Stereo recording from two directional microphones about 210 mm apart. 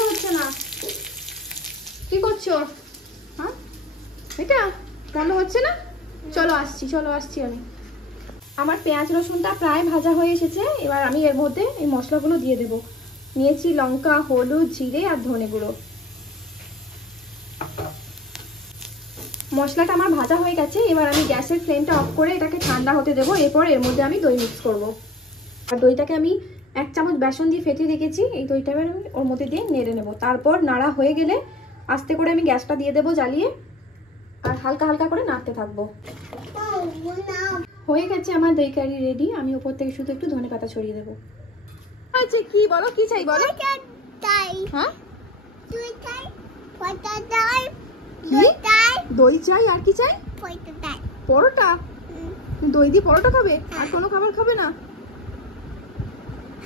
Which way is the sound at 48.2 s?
15° left (ahead or behind).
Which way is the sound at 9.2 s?
Centre (ahead or behind).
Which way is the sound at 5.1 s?
Centre (ahead or behind).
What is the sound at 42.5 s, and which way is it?
Speech, 50° left (ahead or behind).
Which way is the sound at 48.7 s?
5° right (ahead or behind).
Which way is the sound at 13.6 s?
Centre (ahead or behind).